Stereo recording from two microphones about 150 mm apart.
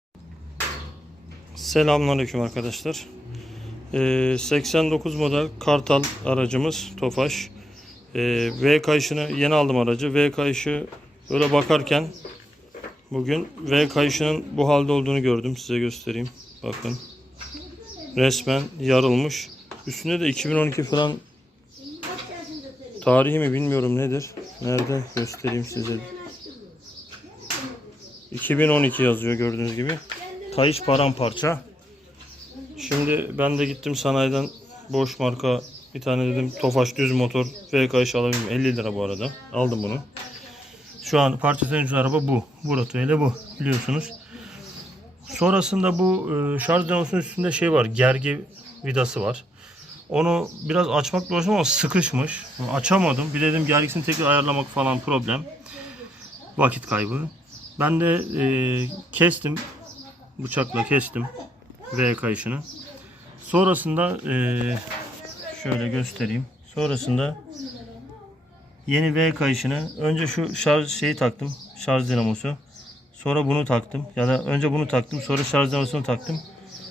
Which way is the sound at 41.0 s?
Centre (ahead or behind).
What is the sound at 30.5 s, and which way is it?
Speech, 40° left (ahead or behind).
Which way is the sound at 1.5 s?
Centre (ahead or behind).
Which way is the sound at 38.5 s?
Centre (ahead or behind).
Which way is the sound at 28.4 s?
10° left (ahead or behind).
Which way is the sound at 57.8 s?
10° right (ahead or behind).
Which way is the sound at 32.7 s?
5° right (ahead or behind).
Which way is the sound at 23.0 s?
10° left (ahead or behind).